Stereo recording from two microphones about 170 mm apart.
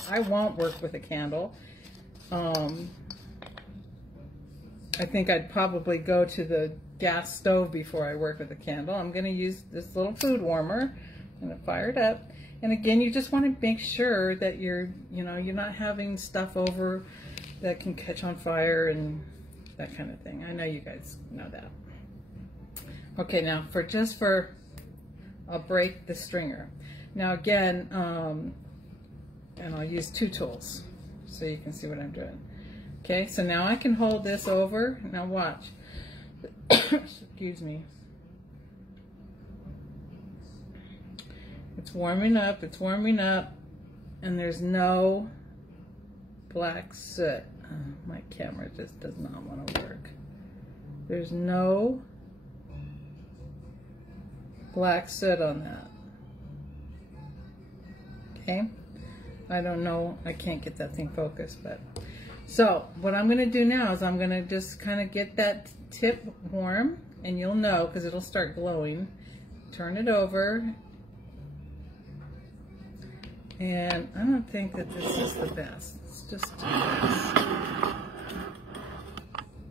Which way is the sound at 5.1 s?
15° left (ahead or behind).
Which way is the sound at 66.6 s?
20° left (ahead or behind).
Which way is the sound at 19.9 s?
15° left (ahead or behind).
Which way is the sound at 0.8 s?
15° left (ahead or behind).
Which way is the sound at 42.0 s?
20° left (ahead or behind).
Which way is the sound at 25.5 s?
20° left (ahead or behind).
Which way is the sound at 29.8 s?
20° left (ahead or behind).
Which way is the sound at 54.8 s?
15° left (ahead or behind).